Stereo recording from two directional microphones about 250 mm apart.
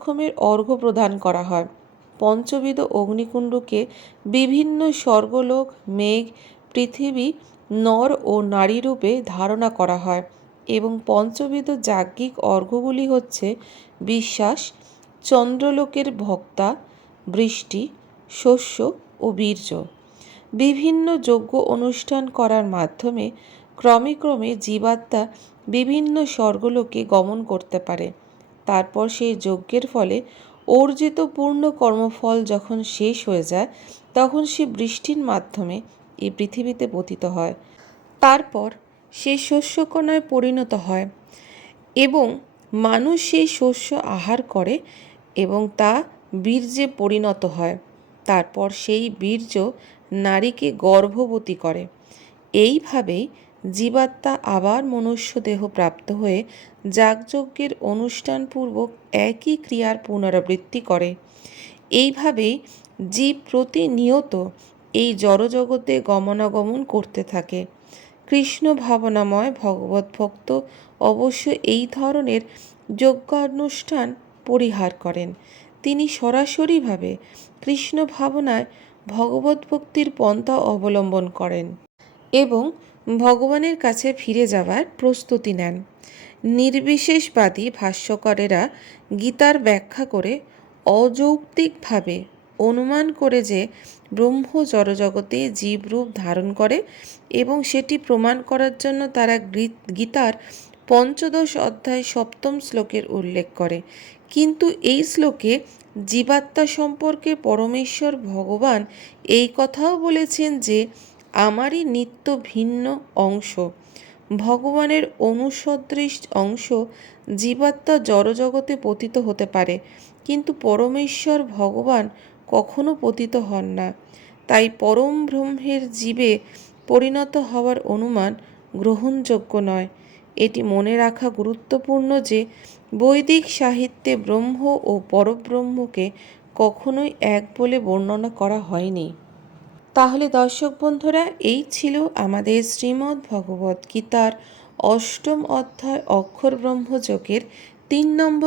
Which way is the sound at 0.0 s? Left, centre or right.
Right.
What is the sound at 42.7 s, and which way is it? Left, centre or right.
Speech, right.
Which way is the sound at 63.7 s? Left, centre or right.
Right.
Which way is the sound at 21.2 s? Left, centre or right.
Right.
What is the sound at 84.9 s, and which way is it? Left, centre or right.
Speech, right.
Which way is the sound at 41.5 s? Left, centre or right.
Right.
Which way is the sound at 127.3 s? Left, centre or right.
Right.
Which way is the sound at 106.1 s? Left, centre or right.
Right.